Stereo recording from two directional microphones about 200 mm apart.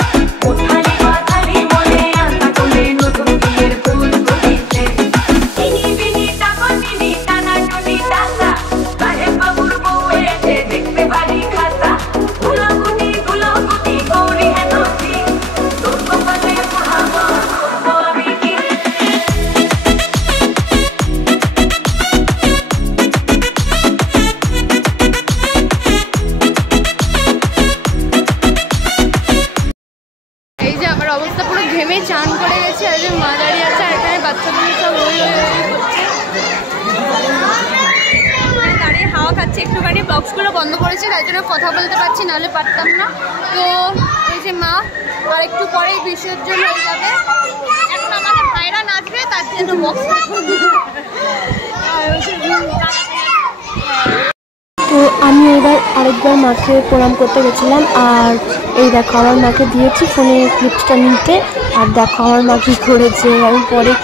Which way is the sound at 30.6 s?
Centre (ahead or behind).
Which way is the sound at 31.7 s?
5° right (ahead or behind).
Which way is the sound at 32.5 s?
15° right (ahead or behind).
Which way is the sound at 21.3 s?
Centre (ahead or behind).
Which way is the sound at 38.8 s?
10° right (ahead or behind).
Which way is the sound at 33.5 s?
Centre (ahead or behind).